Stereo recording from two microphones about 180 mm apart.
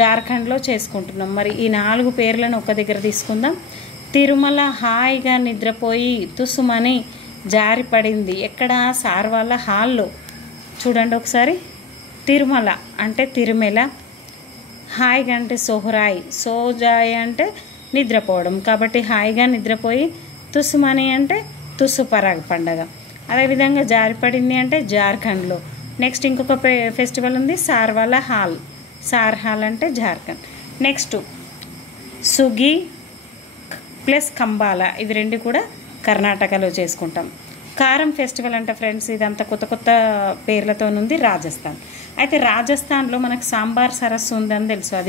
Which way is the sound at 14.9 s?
35° left (ahead or behind).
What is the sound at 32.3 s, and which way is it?
A woman's voice, 40° left (ahead or behind).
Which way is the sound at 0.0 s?
35° left (ahead or behind).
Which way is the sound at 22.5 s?
40° left (ahead or behind).